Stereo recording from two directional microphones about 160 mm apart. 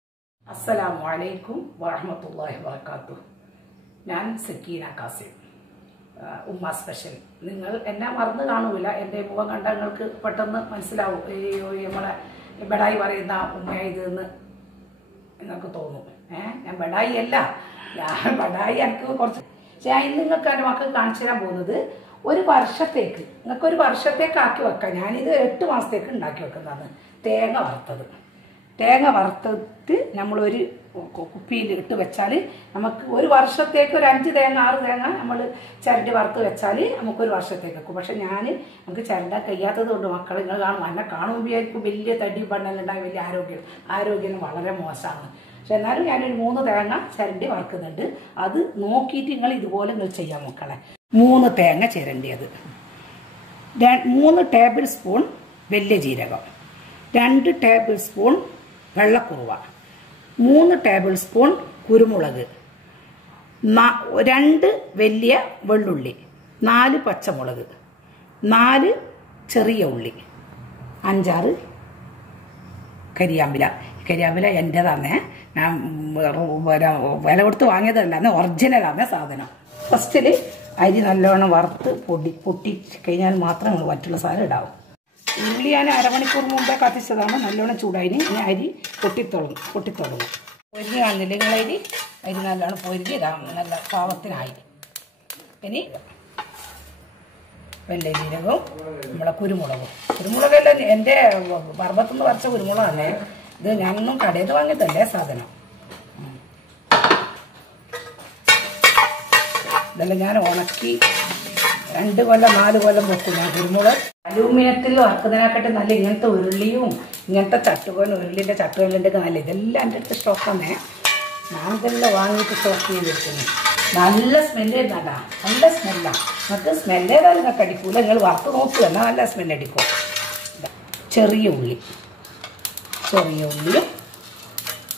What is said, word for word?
അസ്സലാമു അലൈക്കും വറഹ്മത്തുള്ളാഹി വബറകാതുഹു. ഞാൻ സക്കീന കാസിം, ഉമ്മ സ്പെഷ്യൽ. നിങ്ങൾ എന്നെ മറന്നു കാണൂല, എൻ്റെ മുഖം കണ്ട നിങ്ങൾക്ക് പെട്ടെന്ന് മനസ്സിലാവും ഈ നമ്മളെ ബെഡായി പറയുന്ന ഉമ്മയായതെന്ന് നിങ്ങൾക്ക് തോന്നും. ഏഹ് ഞാൻ ബെഡായി അല്ല, ഞാൻ ബെഡായി എനിക്ക് കുറച്ച്. പക്ഷേ ഞാൻ ഇന്ന് നിങ്ങൾക്ക് എൻ്റെ മക്കൾക്ക് കാണിച്ചു തരാൻ പോകുന്നത് ഒരു വർഷത്തേക്ക്, നിങ്ങൾക്ക് ഒരു വർഷത്തേക്ക് ആക്കി വെക്കാം. ഞാനിത് എട്ട് മാസത്തേക്ക് ഉണ്ടാക്കി വെക്കുന്നതാണ് തേങ്ങ വറുത്തത്. തേങ്ങ വറുത്തിട്ട് നമ്മളൊരു കുപ്പിയിൽ ഇട്ട് വെച്ചാൽ നമുക്ക് ഒരു വർഷത്തേക്ക് ഒരു അഞ്ച് തേങ്ങ ആറ് തേങ്ങ നമ്മൾ ചിരണ്ടി വറുത്ത് വെച്ചാൽ നമുക്കൊരു വർഷത്തേക്ക് വെക്കും. പക്ഷെ ഞാൻ നമുക്ക് ചിരണ്ടാൻ കഴിയാത്തത് കൊണ്ട് മക്കൾ നിങ്ങൾ കാണും, എന്നെ കാണുമ്പോഴേക്കും വലിയ തടി പണ്ണെല്ലാം വലിയ ആരോഗ്യം ആരോഗ്യം വളരെ മോശമാണ്. പക്ഷെ എന്നാലും ഞാനൊരു മൂന്ന് തേങ്ങ ചിരണ്ടി വറുക്കുന്നുണ്ട്. അത് നോക്കിയിട്ട് നിങ്ങൾ ഇതുപോലെ നിങ്ങൾ ചെയ്യാം മക്കളെ. മൂന്ന് തേങ്ങ ചിരണ്ടിയത്, മൂന്ന് ടേബിൾ സ്പൂൺ വലിയ ജീരകം, രണ്ട് ടേബിൾ സ്പൂൺ വെള്ളക്കുറുവ, മൂന്ന് ടേബിൾ സ്പൂൺ കുരുമുളക്, രണ്ട് വലിയ വെള്ളുള്ളി, നാല് പച്ചമുളക്, നാല് ചെറിയ ഉള്ളി, അഞ്ചാറ് കരിയാമ്പില. കരിയാമ്പില എൻ്റെതാന്നേ, ഞാൻ വില കൊടുത്ത് വാങ്ങിയതല്ല, ഒറിജിനലാന്നേ സാധനം. ഫസ്റ്റിൽ അരി നല്ലോണം വറുത്ത് പൊടി പൊട്ടി കഴിഞ്ഞാൽ മാത്രം മറ്റുള്ള സാധനം ഇടാവും. ഉള്ളി ഞാൻ അരമണിക്കൂർ മുമ്പേ കത്തിച്ചതാണ്, നല്ലോണം ചൂടായിന്. ഇനി അരി പൊട്ടിത്തുടങ്ങും പൊട്ടിത്തുടങ്ങും പൊരിഞ്ഞ് കാണുന്നില്ല നിങ്ങൾ അരി അരി നല്ലോണം പൊരിഞ്ഞ് ഇതാണ് നല്ല പാവത്തിനായി. ഇനി വലിയ ജീരകവും നമ്മളെ കുരുമുളകും. കുരുമുളകെല്ലാം എൻ്റെ പർവ്വത്തുനിന്ന് പറിച്ച കുരുമുളകാണ് ഇത്, ഞാനൊന്നും കടയിൽ നിന്ന് വാങ്ങിയതല്ലേ സാധനം. ഇതെല്ലാം ഞാൻ ഉണക്കി രണ്ട് കൊല്ലം നാല് കൊല്ലം വെക്കും ഞാൻ കുരുമുളക്. അലൂമിനിയത്തിൽ വറുക്കുന്നതിനെക്കാട്ടി നല്ല ഇങ്ങനത്തെ ഉരുളിയും ഇങ്ങനത്തെ ചട്ടുകോലും ഉരുളിൻ്റെ ചട്ടുകല്ലിൻ്റെ നല്ല ഇതെല്ലാം എൻ്റെ അടുത്ത് സ്റ്റോക്കാന്നേ. ഞാനിതെല്ലാം വാങ്ങിയിട്ട് സ്റ്റോക്ക് ചെയ്ത് വെക്കുന്നു. നല്ല സ്മെല്ല് വരുന്നതാ, നല്ല സ്മെല്ലാണ്. നിങ്ങൾക്ക് സ്മെല്ല് ഏതായാലും നിങ്ങൾക്ക് അടിക്കൂല, നിങ്ങൾ വറുത്ത് നോക്കുക എന്നാൽ നല്ല സ്മെല്ല് അടിക്കും. ചെറിയ ഉള്ളി ചെറിയ ഉള്ളിയും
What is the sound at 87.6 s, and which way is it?
Speech, 70° left (ahead or behind).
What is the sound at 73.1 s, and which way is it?
A woman's voice, 60° left (ahead or behind).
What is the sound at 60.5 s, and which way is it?
Speech, 55° left (ahead or behind).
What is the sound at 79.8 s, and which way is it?
A woman's voice, 60° left (ahead or behind).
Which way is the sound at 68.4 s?
55° left (ahead or behind).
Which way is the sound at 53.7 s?
45° left (ahead or behind).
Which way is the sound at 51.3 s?
50° left (ahead or behind).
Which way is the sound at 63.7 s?
55° left (ahead or behind).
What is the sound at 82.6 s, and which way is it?
A woman's voice, 65° left (ahead or behind).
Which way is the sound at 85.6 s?
60° left (ahead or behind).